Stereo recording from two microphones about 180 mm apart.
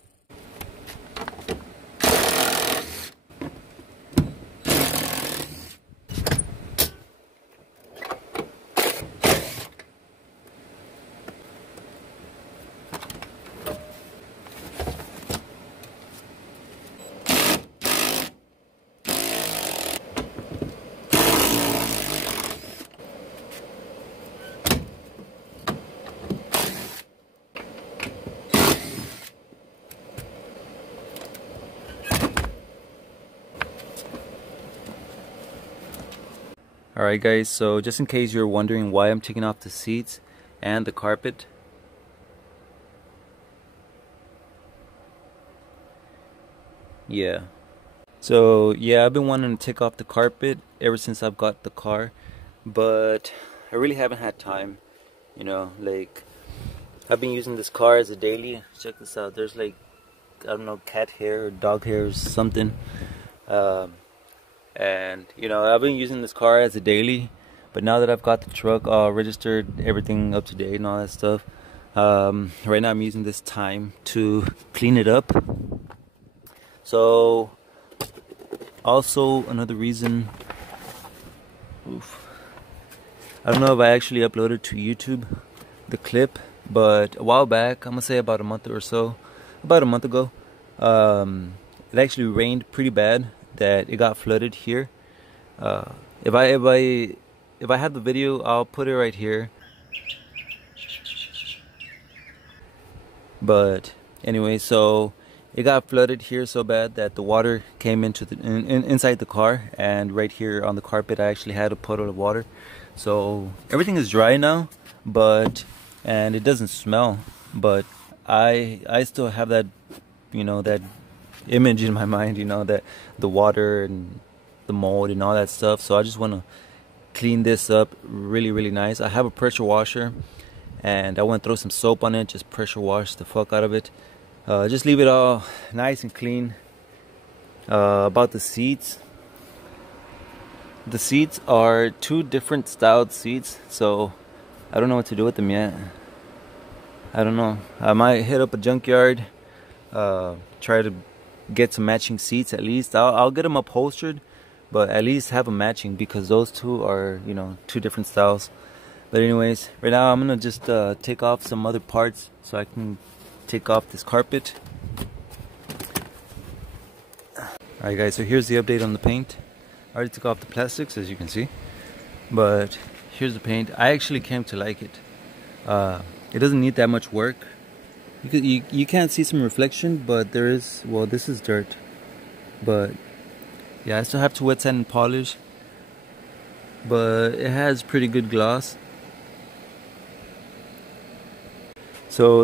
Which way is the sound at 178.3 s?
35° right (ahead or behind).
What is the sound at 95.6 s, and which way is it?
Speech, centre (ahead or behind).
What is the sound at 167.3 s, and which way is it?
Speech, 15° right (ahead or behind).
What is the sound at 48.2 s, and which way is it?
Speech, 25° right (ahead or behind).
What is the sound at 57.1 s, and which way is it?
Speech, 25° right (ahead or behind).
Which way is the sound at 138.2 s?
15° right (ahead or behind).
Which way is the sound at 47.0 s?
5° right (ahead or behind).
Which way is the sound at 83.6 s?
5° right (ahead or behind).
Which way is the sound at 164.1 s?
30° right (ahead or behind).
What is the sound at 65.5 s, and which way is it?
Speech, 25° right (ahead or behind).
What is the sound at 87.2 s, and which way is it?
Speech, 5° left (ahead or behind).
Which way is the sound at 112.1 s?
15° left (ahead or behind).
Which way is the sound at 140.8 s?
Centre (ahead or behind).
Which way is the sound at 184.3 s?
30° right (ahead or behind).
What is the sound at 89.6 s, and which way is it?
Speech, 20° right (ahead or behind).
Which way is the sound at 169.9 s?
Centre (ahead or behind).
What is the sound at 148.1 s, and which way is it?
Speech, 25° right (ahead or behind).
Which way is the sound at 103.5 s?
30° right (ahead or behind).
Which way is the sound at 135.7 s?
10° right (ahead or behind).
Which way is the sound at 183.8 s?
10° right (ahead or behind).